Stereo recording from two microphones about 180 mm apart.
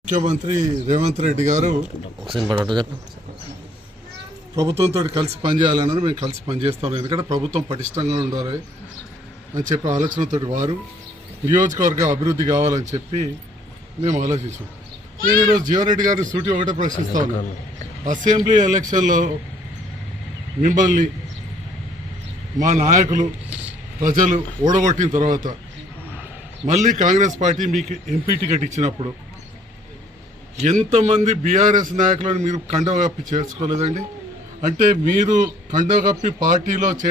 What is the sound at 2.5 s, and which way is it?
Speech, 25° right (ahead or behind).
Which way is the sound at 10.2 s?
35° right (ahead or behind).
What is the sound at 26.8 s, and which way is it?
A man's voice, 40° right (ahead or behind).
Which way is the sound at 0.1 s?
40° right (ahead or behind).